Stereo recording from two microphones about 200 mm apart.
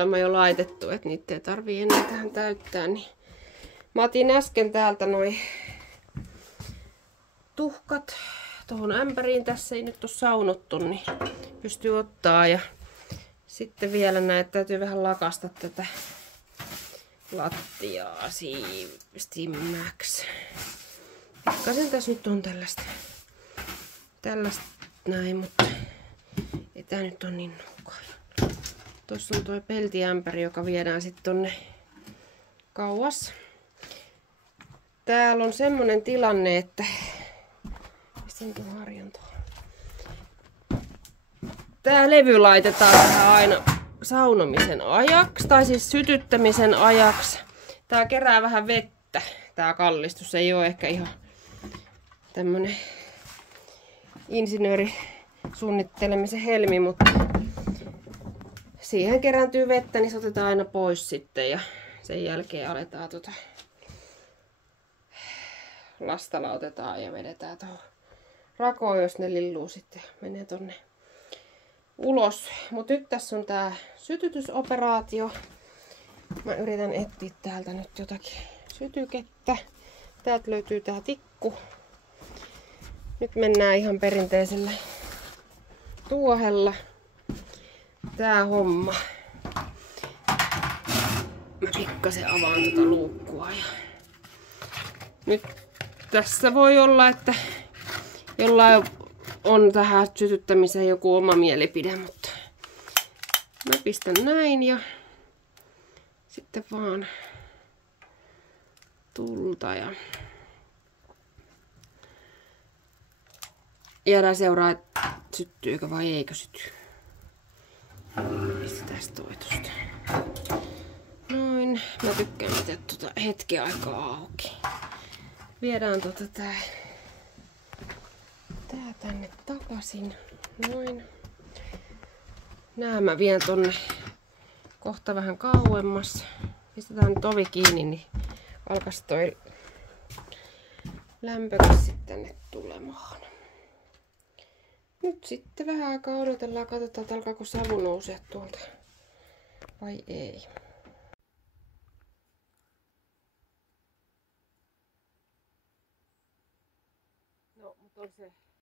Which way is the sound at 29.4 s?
40° right (ahead or behind).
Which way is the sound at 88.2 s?
25° right (ahead or behind).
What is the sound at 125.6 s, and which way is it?
Speech, 25° right (ahead or behind).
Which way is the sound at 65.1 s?
30° right (ahead or behind).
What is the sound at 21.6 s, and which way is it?
Speech, 45° right (ahead or behind).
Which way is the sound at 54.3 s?
5° right (ahead or behind).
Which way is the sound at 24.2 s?
40° right (ahead or behind).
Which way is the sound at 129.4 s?
25° right (ahead or behind).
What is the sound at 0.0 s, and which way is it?
Speech, 25° right (ahead or behind).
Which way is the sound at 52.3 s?
30° right (ahead or behind).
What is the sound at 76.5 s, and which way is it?
Speech, 15° right (ahead or behind).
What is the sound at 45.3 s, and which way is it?
Speech, 30° right (ahead or behind).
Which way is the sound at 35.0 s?
40° right (ahead or behind).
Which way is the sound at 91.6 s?
35° right (ahead or behind).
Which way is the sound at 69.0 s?
20° right (ahead or behind).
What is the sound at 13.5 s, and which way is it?
Speech, 40° right (ahead or behind).